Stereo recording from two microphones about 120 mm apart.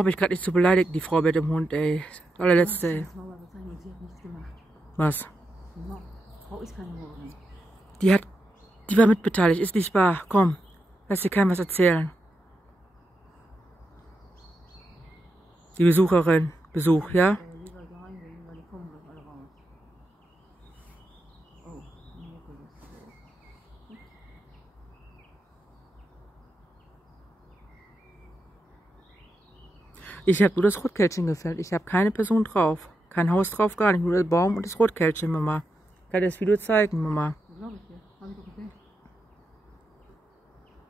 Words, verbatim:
Hab ich gerade nicht so beleidigt, die Frau mit dem Hund, ey. Das allerletzte, ey. Was? Frau ist keine Mörderin. Die hat, die war mitbeteiligt, ist nicht wahr. Komm, lass dir keinem was erzählen. Die Besucherin, Besuch, ja? Ich habe nur das Rotkehlchen gefällt. Ich habe keine Person drauf. Kein Haus drauf, gar nicht. Nur der Baum und das Rotkehlchen, Mama. Ich kann dir das Video zeigen, Mama.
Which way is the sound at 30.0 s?
15° left (ahead or behind).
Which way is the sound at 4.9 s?
15° left (ahead or behind).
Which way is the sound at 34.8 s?
15° left (ahead or behind).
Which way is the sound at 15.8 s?
10° left (ahead or behind).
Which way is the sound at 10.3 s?
30° left (ahead or behind).